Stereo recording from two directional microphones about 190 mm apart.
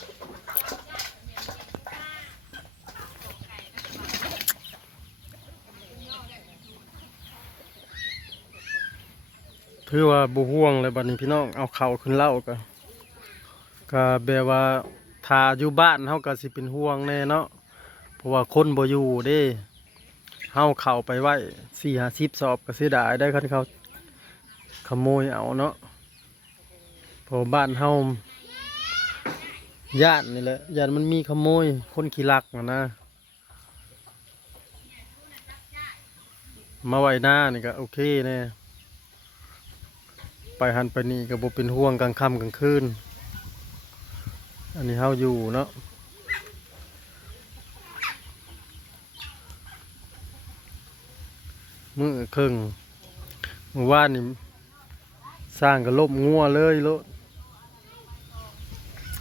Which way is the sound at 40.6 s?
5° left (ahead or behind).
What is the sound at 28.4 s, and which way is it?
Children playing, 60° right (ahead or behind).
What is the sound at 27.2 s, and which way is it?
Speech, 10° right (ahead or behind).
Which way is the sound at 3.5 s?
55° right (ahead or behind).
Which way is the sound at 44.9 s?
Centre (ahead or behind).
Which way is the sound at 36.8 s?
5° left (ahead or behind).